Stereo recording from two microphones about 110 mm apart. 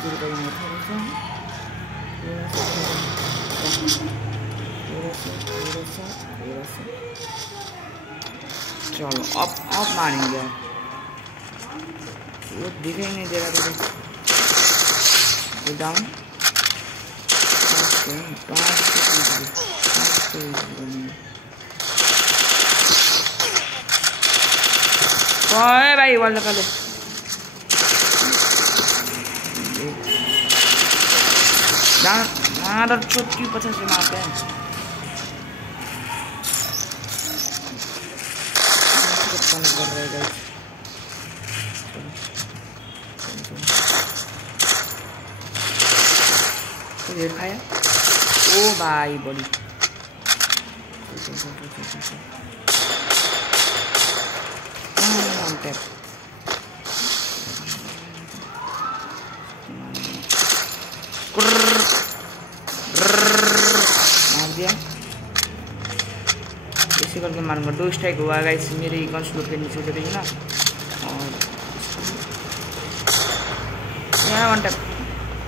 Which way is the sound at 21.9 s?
25° right (ahead or behind).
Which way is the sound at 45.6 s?
25° right (ahead or behind).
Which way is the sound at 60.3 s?
25° right (ahead or behind).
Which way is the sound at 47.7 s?
25° right (ahead or behind).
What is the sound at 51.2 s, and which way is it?
Speech, 25° right (ahead or behind).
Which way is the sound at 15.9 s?
25° right (ahead or behind).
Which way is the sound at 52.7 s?
25° right (ahead or behind).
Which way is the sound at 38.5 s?
25° right (ahead or behind).